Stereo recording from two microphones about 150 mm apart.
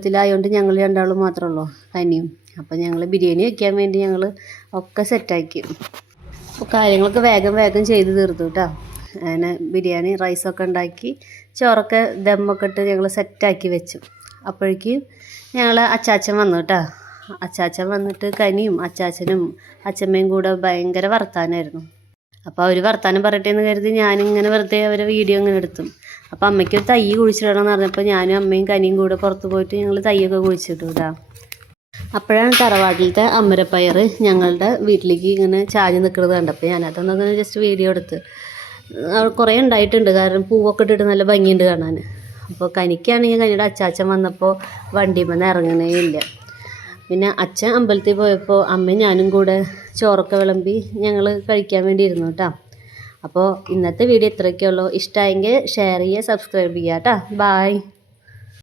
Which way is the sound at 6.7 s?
35° right (ahead or behind).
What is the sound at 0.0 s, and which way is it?
Speech, 25° right (ahead or behind).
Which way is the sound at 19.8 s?
15° right (ahead or behind).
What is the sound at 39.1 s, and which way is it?
Speech, 20° right (ahead or behind).